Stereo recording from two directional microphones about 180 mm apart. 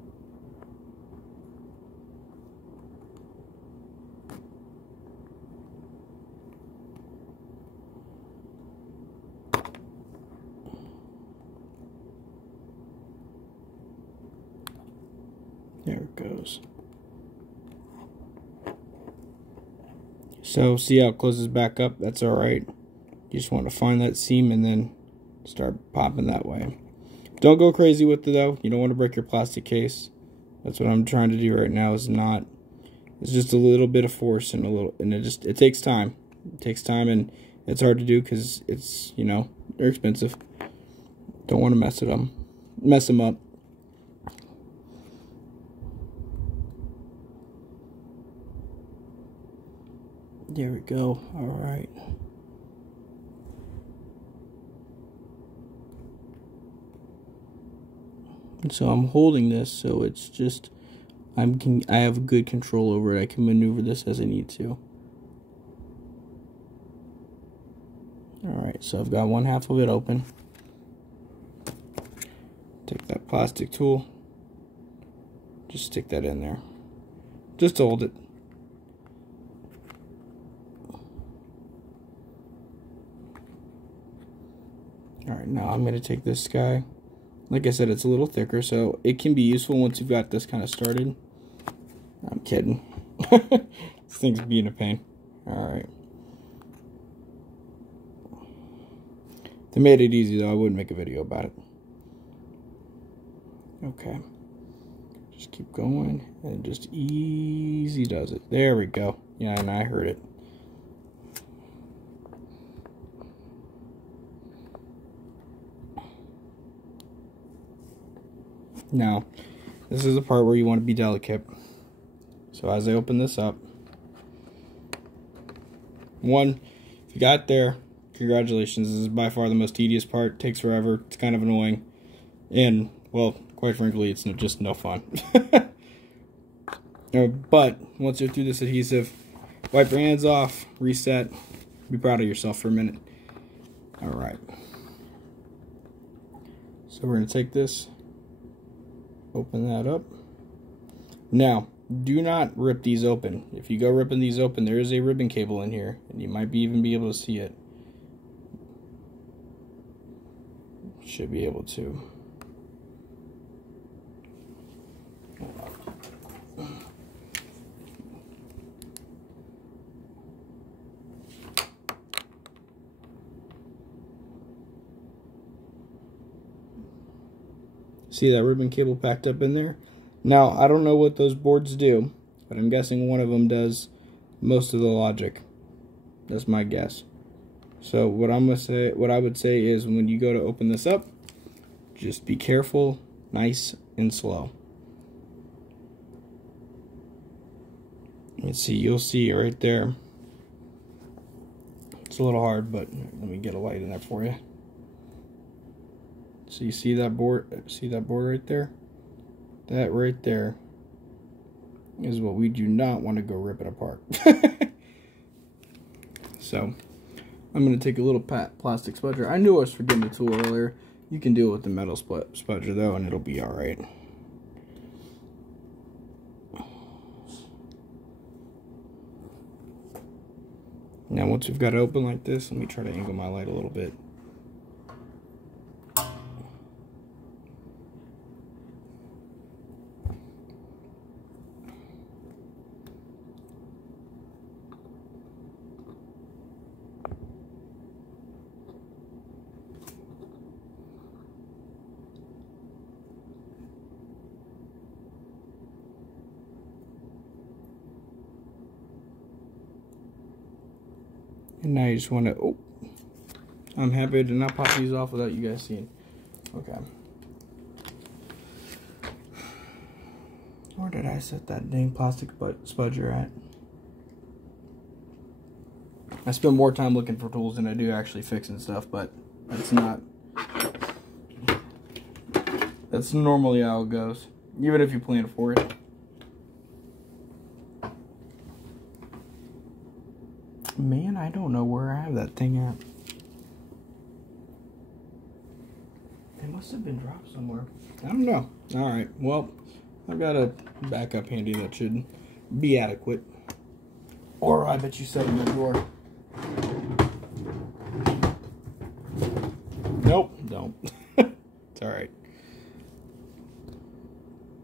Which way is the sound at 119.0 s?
40° right (ahead or behind).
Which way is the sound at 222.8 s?
30° right (ahead or behind).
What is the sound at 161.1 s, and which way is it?
Speech, 25° right (ahead or behind).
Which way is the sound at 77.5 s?
30° right (ahead or behind).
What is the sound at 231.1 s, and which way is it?
Speech, 30° right (ahead or behind).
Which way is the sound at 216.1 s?
45° right (ahead or behind).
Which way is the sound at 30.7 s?
30° right (ahead or behind).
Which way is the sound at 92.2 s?
20° right (ahead or behind).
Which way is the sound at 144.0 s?
40° right (ahead or behind).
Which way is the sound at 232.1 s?
50° right (ahead or behind).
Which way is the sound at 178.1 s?
25° right (ahead or behind).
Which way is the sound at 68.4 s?
30° right (ahead or behind).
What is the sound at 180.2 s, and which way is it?
Speech, 25° right (ahead or behind).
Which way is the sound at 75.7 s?
30° right (ahead or behind).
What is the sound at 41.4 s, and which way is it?
Speech, 25° right (ahead or behind).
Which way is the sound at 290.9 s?
5° left (ahead or behind).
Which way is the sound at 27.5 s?
30° right (ahead or behind).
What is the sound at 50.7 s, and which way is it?
Speech, 30° right (ahead or behind).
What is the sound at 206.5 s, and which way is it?
Speech, 30° right (ahead or behind).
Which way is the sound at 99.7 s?
25° right (ahead or behind).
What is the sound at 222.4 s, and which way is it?
Speech, 40° right (ahead or behind).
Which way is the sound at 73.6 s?
35° right (ahead or behind).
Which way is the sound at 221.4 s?
20° right (ahead or behind).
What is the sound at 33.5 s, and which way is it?
Speech, 30° right (ahead or behind).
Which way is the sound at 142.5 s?
50° right (ahead or behind).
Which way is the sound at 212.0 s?
35° right (ahead or behind).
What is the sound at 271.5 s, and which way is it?
Speech, 35° right (ahead or behind).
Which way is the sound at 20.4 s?
30° right (ahead or behind).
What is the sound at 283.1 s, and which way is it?
Speech, 5° right (ahead or behind).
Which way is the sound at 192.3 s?
35° right (ahead or behind).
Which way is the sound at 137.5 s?
35° right (ahead or behind).